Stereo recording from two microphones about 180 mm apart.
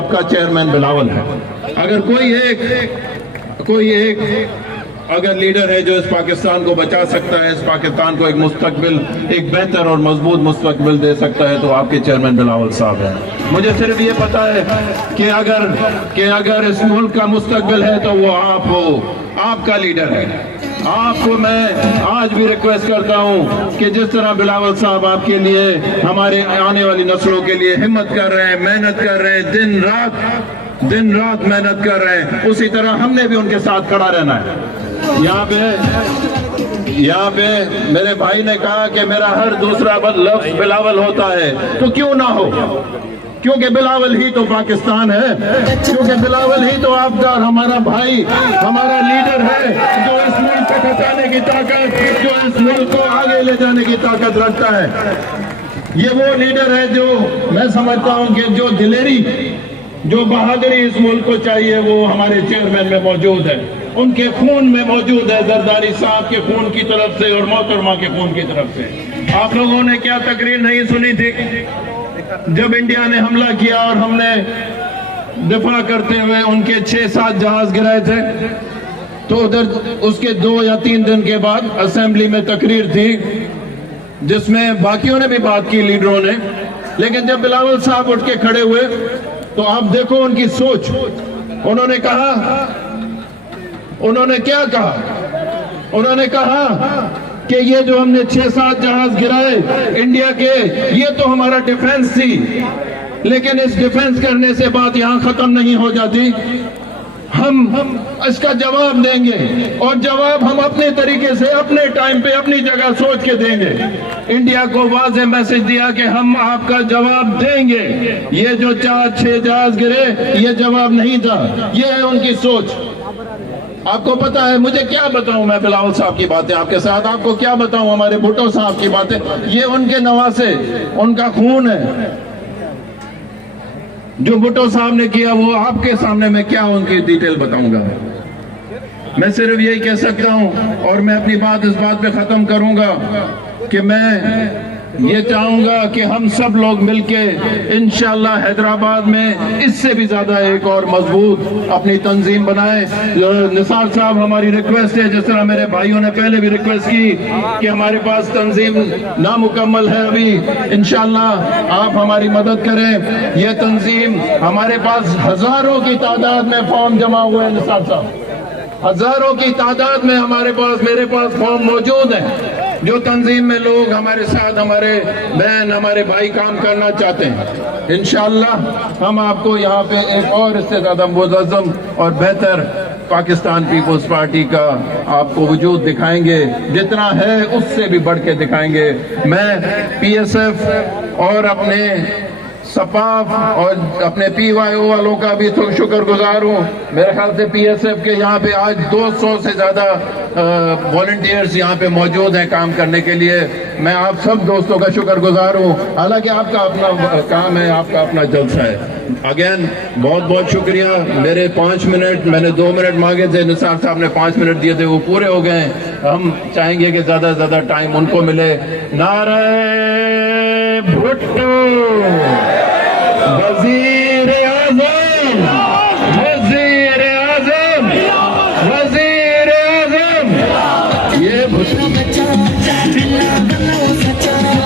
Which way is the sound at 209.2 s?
45° right (ahead or behind).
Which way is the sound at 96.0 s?
25° right (ahead or behind).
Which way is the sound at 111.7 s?
35° right (ahead or behind).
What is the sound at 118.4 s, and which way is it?
A man's voice, 40° right (ahead or behind).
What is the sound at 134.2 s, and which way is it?
A man's voice, 40° right (ahead or behind).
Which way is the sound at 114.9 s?
50° right (ahead or behind).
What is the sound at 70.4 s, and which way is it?
A man's voice, 50° right (ahead or behind).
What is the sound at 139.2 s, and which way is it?
A man's voice, 45° right (ahead or behind).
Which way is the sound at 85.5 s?
55° right (ahead or behind).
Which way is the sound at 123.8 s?
25° right (ahead or behind).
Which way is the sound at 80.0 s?
55° right (ahead or behind).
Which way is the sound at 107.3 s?
30° right (ahead or behind).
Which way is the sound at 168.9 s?
25° right (ahead or behind).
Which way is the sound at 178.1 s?
70° right (ahead or behind).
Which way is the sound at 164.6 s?
25° right (ahead or behind).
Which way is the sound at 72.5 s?
50° right (ahead or behind).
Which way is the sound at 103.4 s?
40° right (ahead or behind).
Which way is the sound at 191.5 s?
25° right (ahead or behind).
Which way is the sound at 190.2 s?
10° right (ahead or behind).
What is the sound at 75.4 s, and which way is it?
A man's voice, 45° right (ahead or behind).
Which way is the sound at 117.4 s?
45° right (ahead or behind).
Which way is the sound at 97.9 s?
55° right (ahead or behind).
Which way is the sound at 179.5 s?
25° right (ahead or behind).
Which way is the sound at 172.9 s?
55° right (ahead or behind).